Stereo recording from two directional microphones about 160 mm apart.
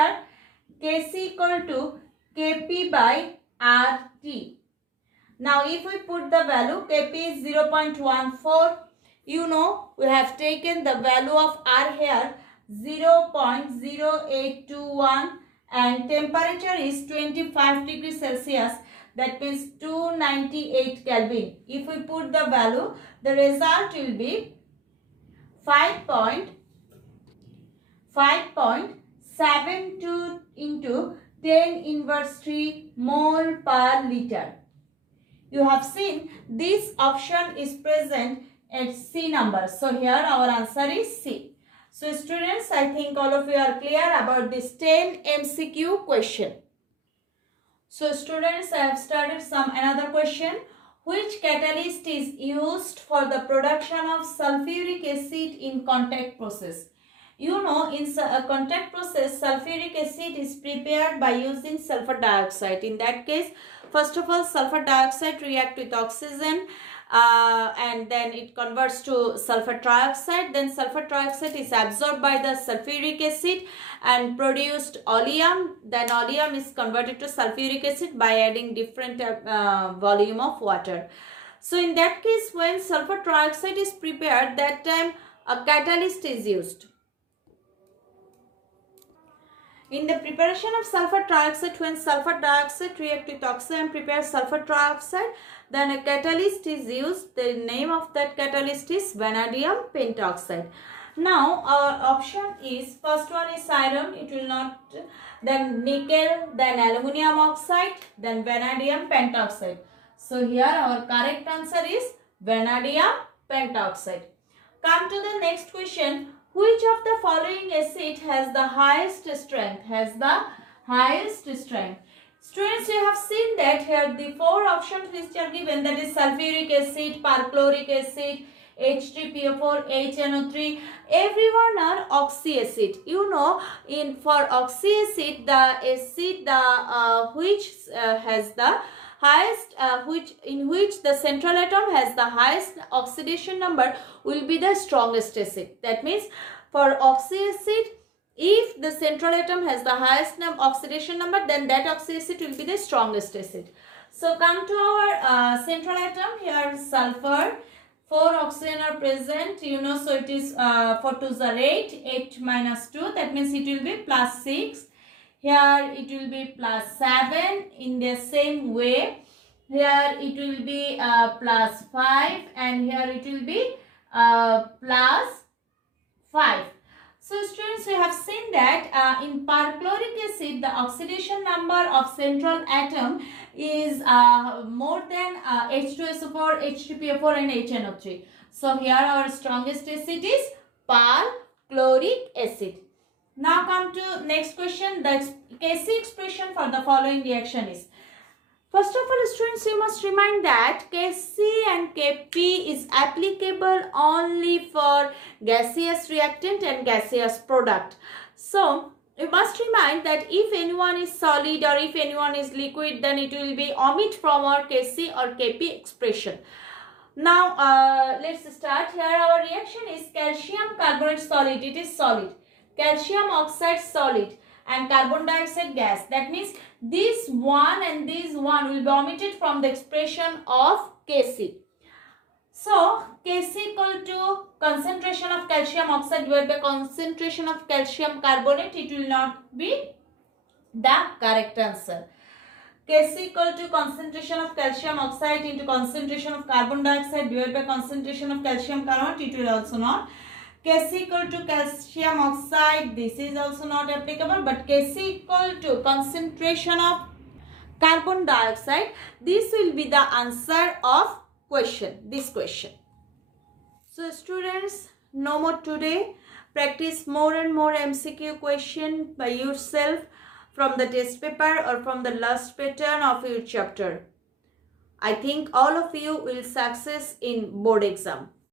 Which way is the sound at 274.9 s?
20° right (ahead or behind).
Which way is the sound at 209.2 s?
25° right (ahead or behind).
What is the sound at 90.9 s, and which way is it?
A woman's voice, 30° right (ahead or behind).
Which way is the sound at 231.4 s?
25° right (ahead or behind).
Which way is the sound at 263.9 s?
15° right (ahead or behind).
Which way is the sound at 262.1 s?
25° right (ahead or behind).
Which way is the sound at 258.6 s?
15° right (ahead or behind).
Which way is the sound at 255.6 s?
45° right (ahead or behind).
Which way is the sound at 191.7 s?
25° right (ahead or behind).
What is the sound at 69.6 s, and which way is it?
A woman's voice, 30° right (ahead or behind).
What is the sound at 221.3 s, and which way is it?
A woman's voice, 40° right (ahead or behind).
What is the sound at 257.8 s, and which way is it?
A woman's voice, 30° right (ahead or behind).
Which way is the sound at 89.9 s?
45° right (ahead or behind).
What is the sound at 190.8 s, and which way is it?
A child's voice, 50° right (ahead or behind).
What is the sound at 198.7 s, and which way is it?
A woman's voice, 30° right (ahead or behind).